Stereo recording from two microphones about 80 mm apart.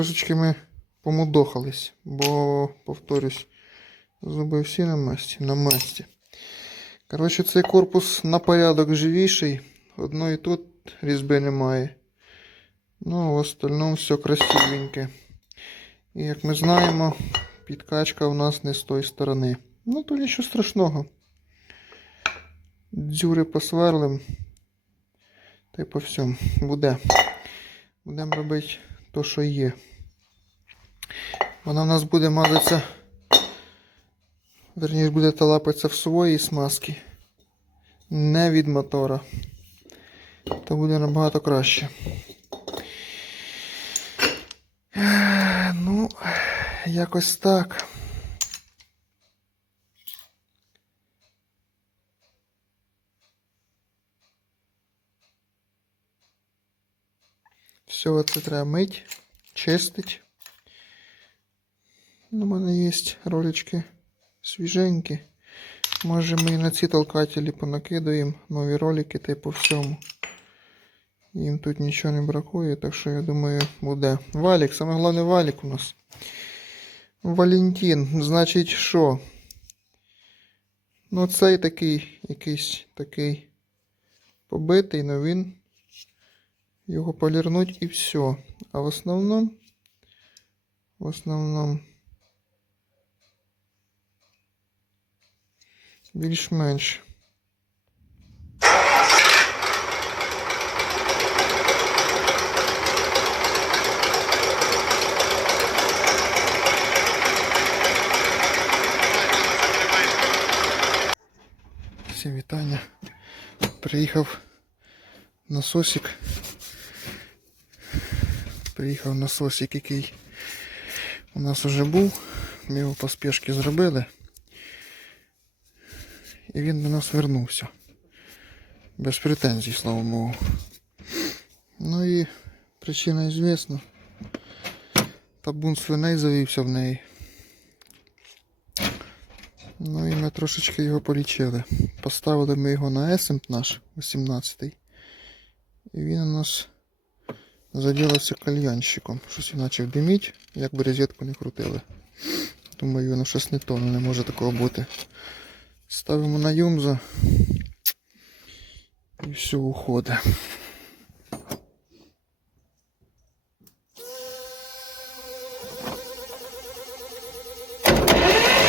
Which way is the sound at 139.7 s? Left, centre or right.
Right.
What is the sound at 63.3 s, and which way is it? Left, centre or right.
Speech, right.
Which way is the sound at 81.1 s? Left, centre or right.
Right.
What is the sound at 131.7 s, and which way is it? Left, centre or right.
Speech, right.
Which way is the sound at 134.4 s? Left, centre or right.
Right.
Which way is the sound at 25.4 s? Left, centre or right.
Right.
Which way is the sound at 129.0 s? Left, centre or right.
Right.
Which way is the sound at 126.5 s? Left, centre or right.
Right.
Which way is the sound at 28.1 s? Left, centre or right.
Right.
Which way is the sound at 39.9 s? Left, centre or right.
Right.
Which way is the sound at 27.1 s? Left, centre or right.
Right.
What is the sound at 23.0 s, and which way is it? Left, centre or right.
Speech, right.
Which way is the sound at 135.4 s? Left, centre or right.
Right.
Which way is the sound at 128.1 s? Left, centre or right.
Right.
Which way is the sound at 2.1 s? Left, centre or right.
Right.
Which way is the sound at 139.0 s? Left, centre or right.
Right.